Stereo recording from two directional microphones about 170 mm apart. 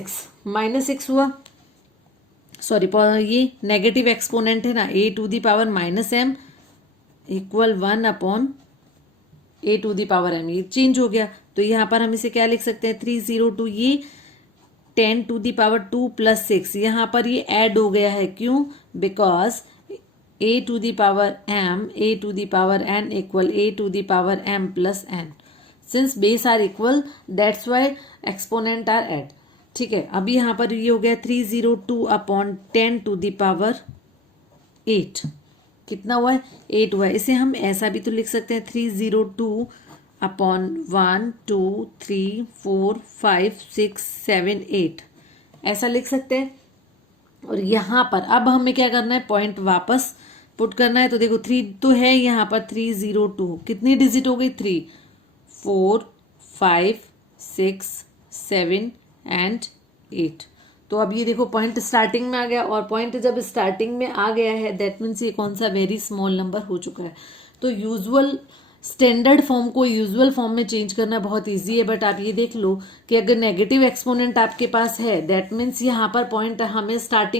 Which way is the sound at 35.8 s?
25° left (ahead or behind).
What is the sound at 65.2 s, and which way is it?
A woman's voice, 30° left (ahead or behind).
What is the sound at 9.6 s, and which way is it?
Speech, 25° left (ahead or behind).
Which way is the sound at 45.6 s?
25° left (ahead or behind).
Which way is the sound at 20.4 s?
30° left (ahead or behind).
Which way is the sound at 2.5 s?
40° left (ahead or behind).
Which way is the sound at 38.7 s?
45° left (ahead or behind).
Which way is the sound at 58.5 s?
35° left (ahead or behind).